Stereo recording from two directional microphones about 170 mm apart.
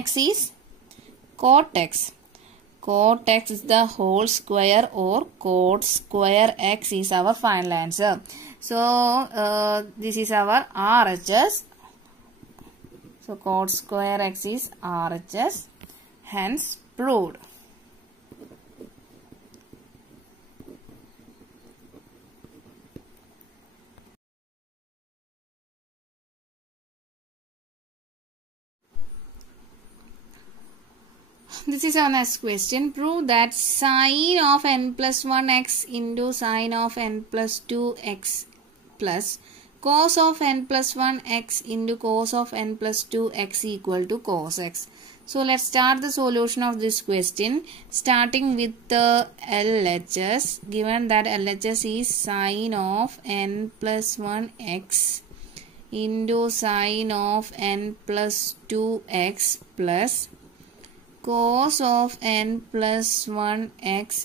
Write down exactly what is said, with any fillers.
X is cot x. Cot x is the whole square or cot square x is our final answer. So, uh, this is our R H S. So, cot square x is R H S. Hence, proved. This is our next question. Prove that sine of n plus one x into sine of n plus two x plus cos of n plus one x into cos of n plus two x equal to cos x. So, let's start the solution of this question starting with the L H S. Given that L H S is sine of n plus one x into sine of n plus two x plus cos of n plus one x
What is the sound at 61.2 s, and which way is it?
Speech, 40° right (ahead or behind).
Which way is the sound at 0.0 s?
25° right (ahead or behind).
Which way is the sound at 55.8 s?
35° right (ahead or behind).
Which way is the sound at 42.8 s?
30° right (ahead or behind).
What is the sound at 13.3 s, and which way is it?
A woman's voice, 15° right (ahead or behind).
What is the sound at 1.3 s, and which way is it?
Speech, 40° right (ahead or behind).